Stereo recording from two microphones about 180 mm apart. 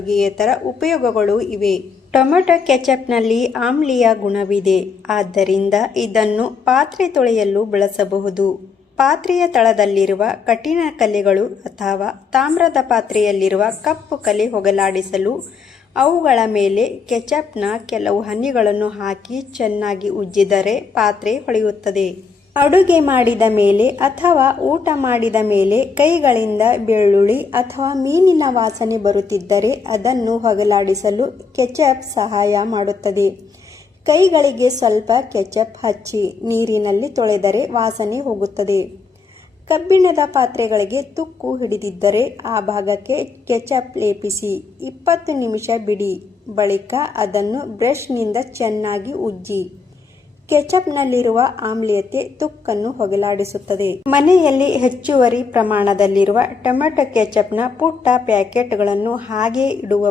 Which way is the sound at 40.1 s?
15° right (ahead or behind).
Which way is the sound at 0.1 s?
Centre (ahead or behind).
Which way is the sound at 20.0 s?
Centre (ahead or behind).